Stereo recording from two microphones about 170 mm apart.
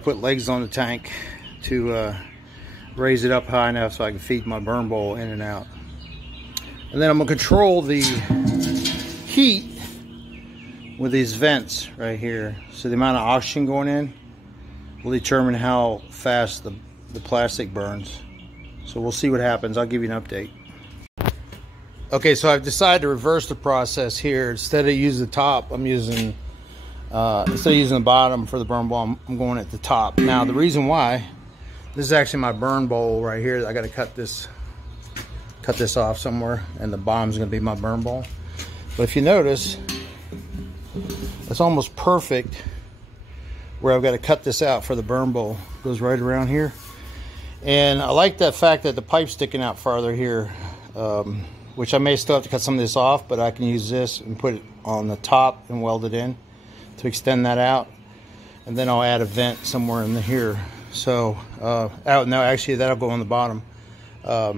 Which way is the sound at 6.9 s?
5° right (ahead or behind).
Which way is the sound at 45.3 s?
Centre (ahead or behind).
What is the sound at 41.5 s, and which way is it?
Speech, 10° right (ahead or behind).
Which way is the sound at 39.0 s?
10° right (ahead or behind).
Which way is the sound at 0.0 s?
10° right (ahead or behind).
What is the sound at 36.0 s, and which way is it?
Speech, centre (ahead or behind).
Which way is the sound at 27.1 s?
30° right (ahead or behind).